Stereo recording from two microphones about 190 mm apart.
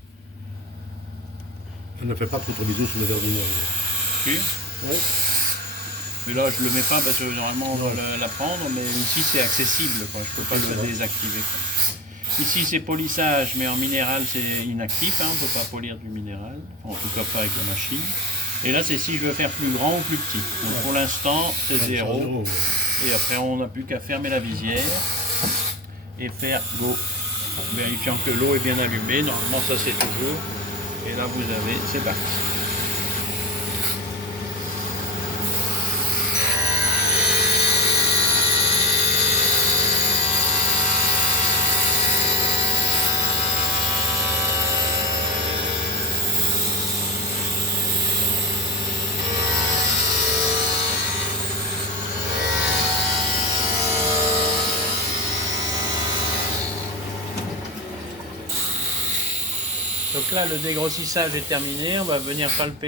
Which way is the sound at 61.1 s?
20° right (ahead or behind).